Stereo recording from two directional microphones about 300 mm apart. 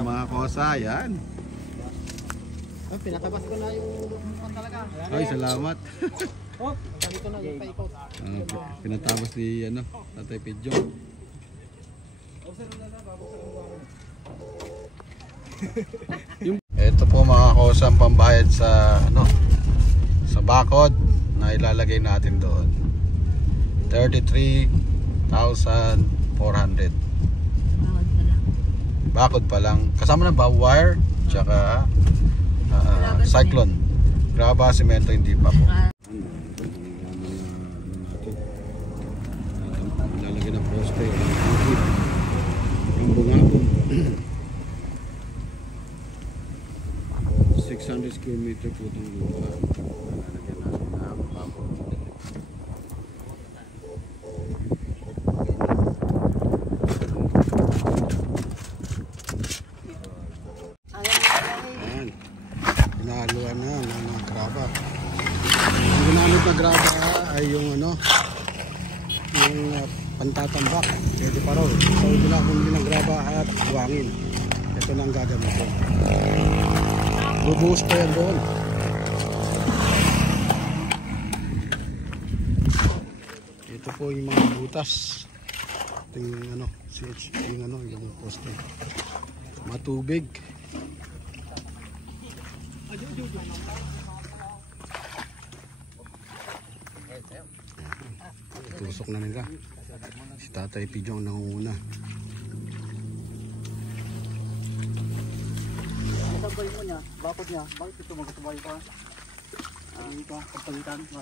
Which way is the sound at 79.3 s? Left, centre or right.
Centre.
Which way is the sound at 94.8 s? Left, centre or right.
Centre.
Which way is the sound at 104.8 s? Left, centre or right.
Centre.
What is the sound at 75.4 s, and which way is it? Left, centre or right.
Speech, right.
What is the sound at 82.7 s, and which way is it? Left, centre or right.
Walk, centre.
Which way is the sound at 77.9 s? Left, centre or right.
Centre.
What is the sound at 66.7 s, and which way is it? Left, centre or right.
Skateboard, centre.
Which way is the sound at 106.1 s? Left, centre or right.
Left.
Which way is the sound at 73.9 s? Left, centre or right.
Right.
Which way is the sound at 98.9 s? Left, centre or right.
Centre.